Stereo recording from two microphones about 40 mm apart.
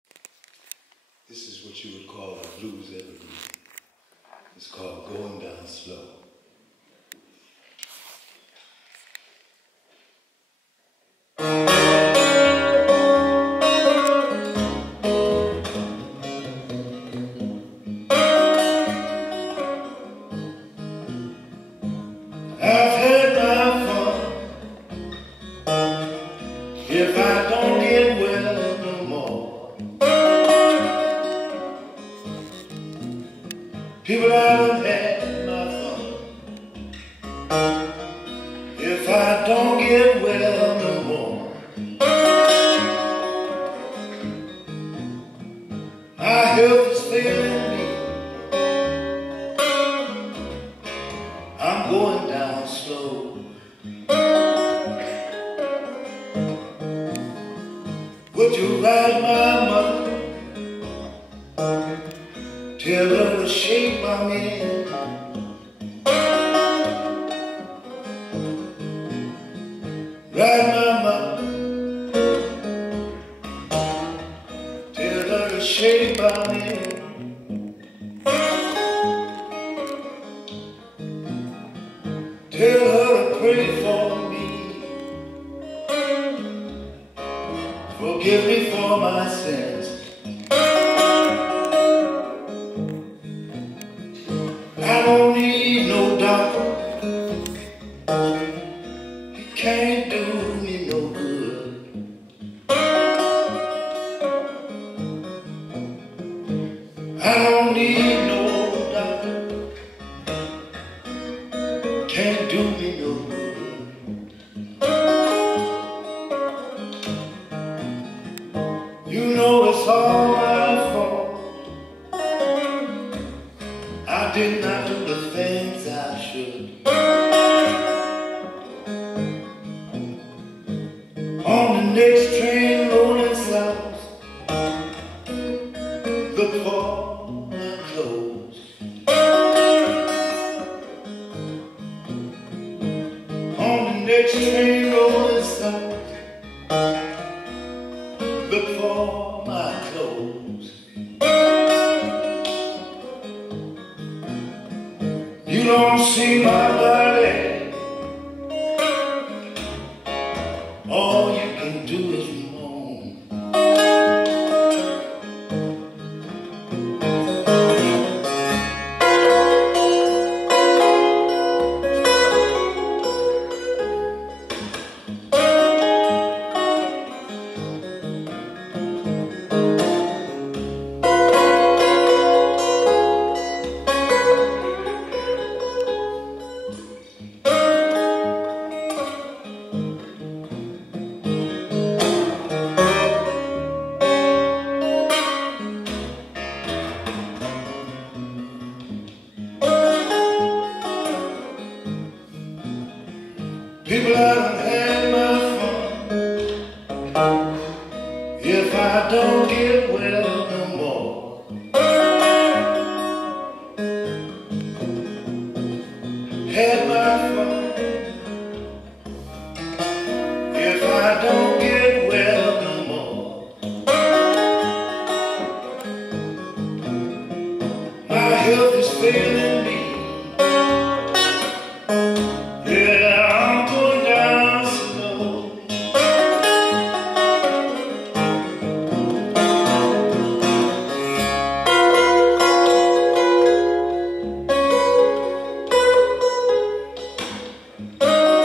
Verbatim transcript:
This is what you would call a blues evergreen. It's called Going Down Slow. I've had my fun. If I don't get well no more, people I've had my fun. If I don't get well no more, my health is failing me. I'm going down slow. Would you ride my mother? Tell her to shake my man. Ride my mother. Tell her to shake my man. Tell her to pray for me. Forgive me for my sins. I don't need no doctor. He can't do me no good. I don't need no doctor. Can't do me no good. You know it's all my fault. I did not do the things I should. On the next train rolling south, look for my clothes. On the next train rolling south, look for my clothes. You don't see my body, all you can do is moan. People, I done had my fun. If I don't get well no more, had my fun. If I don't get well no more, my health is failing me.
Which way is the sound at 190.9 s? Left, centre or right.
Centre.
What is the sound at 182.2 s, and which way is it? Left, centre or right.
Zither, centre.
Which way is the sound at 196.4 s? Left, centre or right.
Centre.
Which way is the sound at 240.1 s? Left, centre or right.
Centre.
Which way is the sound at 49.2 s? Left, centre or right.
Centre.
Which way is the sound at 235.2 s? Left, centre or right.
Centre.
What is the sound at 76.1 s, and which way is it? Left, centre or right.
Music, left.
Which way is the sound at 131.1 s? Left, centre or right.
Centre.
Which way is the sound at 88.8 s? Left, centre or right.
Left.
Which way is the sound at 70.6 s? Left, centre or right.
Centre.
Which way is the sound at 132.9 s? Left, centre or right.
Left.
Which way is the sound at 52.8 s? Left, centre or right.
Centre.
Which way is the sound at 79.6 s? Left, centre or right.
Centre.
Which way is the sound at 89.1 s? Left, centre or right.
Centre.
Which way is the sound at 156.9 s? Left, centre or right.
Centre.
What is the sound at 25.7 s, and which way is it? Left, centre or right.
Music, centre.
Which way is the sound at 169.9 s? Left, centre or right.
Centre.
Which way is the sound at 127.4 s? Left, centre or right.
Centre.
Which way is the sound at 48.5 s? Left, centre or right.
Left.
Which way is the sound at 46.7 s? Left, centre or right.
Centre.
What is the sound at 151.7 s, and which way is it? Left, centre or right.
Music, centre.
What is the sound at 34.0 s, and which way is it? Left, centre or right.
Music, centre.